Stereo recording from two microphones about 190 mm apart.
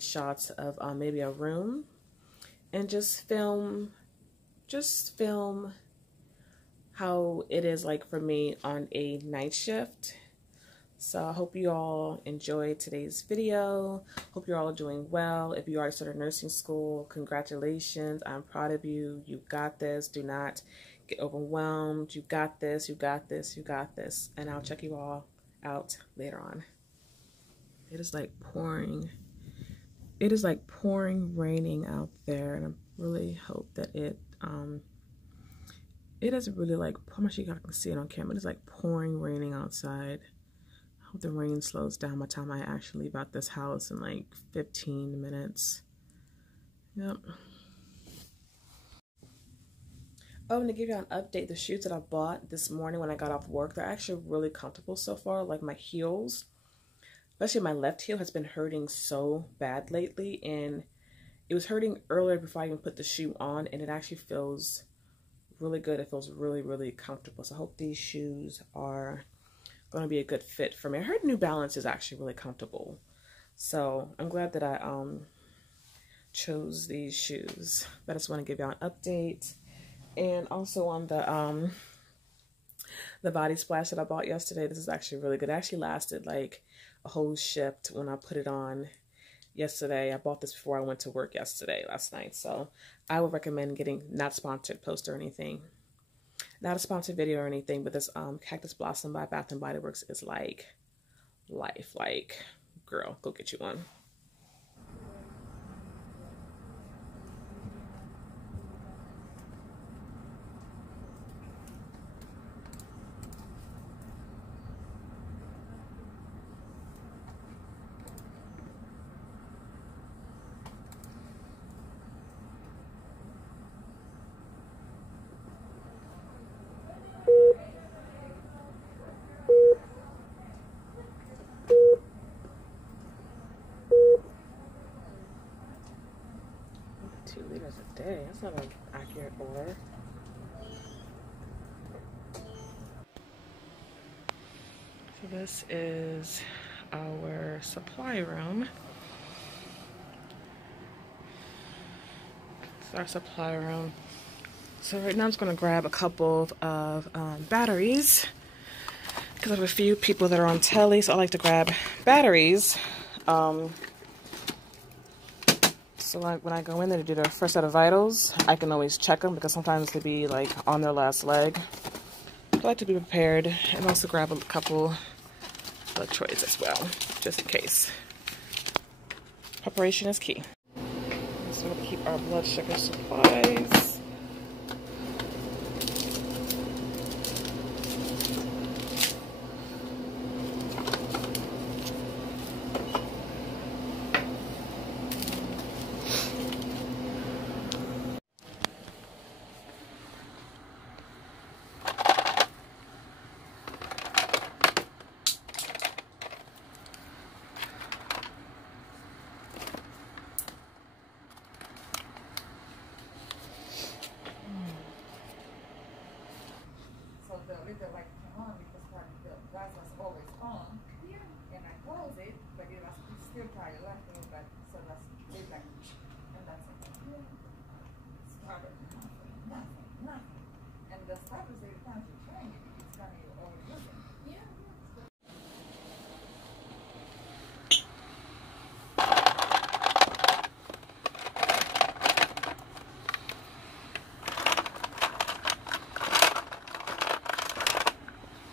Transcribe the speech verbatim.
shots of uh, maybe a room and just film, just film how it is like for me on a night shift. So I hope you all enjoyed today's video. Hope you're all doing well. If you already started nursing school, congratulations. I'm proud of you. You got this. Do not get overwhelmed. You got this. You got this. You got this. And I'll check you all out later on. It is like pouring. It is like pouring, raining out there. And I really hope that it, um, it is really like, how much you guys can see it on camera. It's like pouring, raining outside. I hope the rain slows down by the time I actually leave out this house in like fifteen minutes. Yep. Oh, and to give you an update, the shoes that I bought this morning when I got off work, they're actually really comfortable so far. Like my heels, especially my left heel, has been hurting so bad lately. And it was hurting earlier before I even put the shoe on. And it actually feels really good. It feels really, really comfortable. So I hope these shoes are going to be a good fit for me. I heard New Balance is actually really comfortable. So I'm glad that I um chose these shoes. But I just want to give y'all an update. And also on the um the body splash that I bought yesterday, this is actually really good. It actually lasted like a whole shift when I put it on yesterday. I bought this before I went to work yesterday, last night. So I would recommend getting, not sponsored post or anything. Not a sponsored video or anything, but this um, Cactus Blossom by Bath and Body Works is like life. Like, girl, go get you one. Two liters a day. That's not an accurate order. So this is our supply room. It's our supply room. So right now I'm just going to grab a couple of um, batteries because I have a few people that are on telly, so I like to grab batteries. Um, So like when I go in there to do the first set of vitals, I can always check them because sometimes they be like on their last leg. I like to be prepared and also grab a couple electrolytes as well, just in case. Preparation is key. So we're going to keep our blood sugar supplies. They're like, come on, because the gas was always on. Yeah. And I closed it, but it was still trying to left me, but so that's it like, and that's it. Yeah. Started nothing, nothing, nothing. And the status every time you change it, it's kind of overlooking. Yeah.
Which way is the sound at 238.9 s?
10° left (ahead or behind).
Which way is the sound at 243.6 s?
5° left (ahead or behind).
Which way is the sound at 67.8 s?
10° left (ahead or behind).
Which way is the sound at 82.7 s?
10° right (ahead or behind).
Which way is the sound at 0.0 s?
5° left (ahead or behind).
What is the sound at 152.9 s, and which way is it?
Speech, centre (ahead or behind).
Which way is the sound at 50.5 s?
Centre (ahead or behind).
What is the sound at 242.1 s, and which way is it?
Typewriter, 15° left (ahead or behind).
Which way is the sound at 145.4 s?
5° left (ahead or behind).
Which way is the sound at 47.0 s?
Centre (ahead or behind).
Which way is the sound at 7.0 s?
5° left (ahead or behind).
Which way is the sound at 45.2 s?
Centre (ahead or behind).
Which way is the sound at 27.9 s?
5° right (ahead or behind).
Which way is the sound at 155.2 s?
20° left (ahead or behind).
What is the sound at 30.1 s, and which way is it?
Speech, centre (ahead or behind).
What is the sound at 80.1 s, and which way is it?
Speech, 20° left (ahead or behind).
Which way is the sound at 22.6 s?
Centre (ahead or behind).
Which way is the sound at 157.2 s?
5° left (ahead or behind).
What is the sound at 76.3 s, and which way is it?
Speech, 10° left (ahead or behind).